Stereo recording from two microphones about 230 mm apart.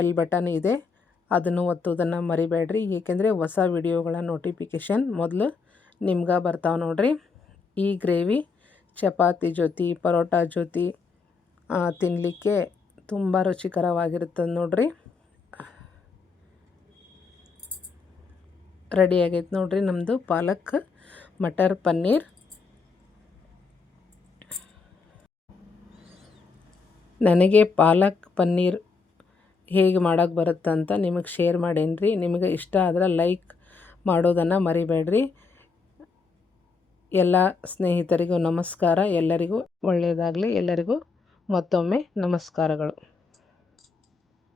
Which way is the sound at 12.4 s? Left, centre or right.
Centre.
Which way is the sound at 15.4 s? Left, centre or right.
Centre.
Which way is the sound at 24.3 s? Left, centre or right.
Centre.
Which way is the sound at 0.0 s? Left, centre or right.
Centre.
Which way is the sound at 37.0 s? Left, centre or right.
Centre.